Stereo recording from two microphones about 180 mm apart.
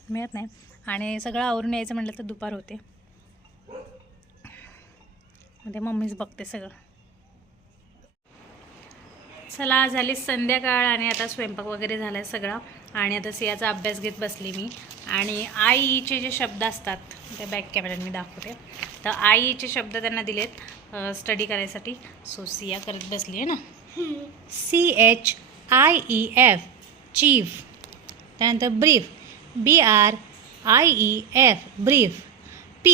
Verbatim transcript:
मिळत नाही आणि सगळं आवरून यायचं म्हटलं तर दुपार होते. मध्ये मम्मीच बघते सगळं. चला झाली संध्याकाळ आणि आता स्वयंपाक वगैरे झाला आहे सगळा आणि आता सियाचा अभ्यास घेत बसली मी. आणि आईचे जे शब्द असतात ते बॅक कॅमेऱ्यात मी दाखवते. तर आईचे शब्द त्यांना दिलेत स्टडी करायसाठी. सो सिया करत बसली आहे ना. C H I E F chief, त्यानंतर brief B R I E F brief,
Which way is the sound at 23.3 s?
50° left (ahead or behind).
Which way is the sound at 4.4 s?
10° left (ahead or behind).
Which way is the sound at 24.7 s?
10° right (ahead or behind).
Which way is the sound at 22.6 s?
30° left (ahead or behind).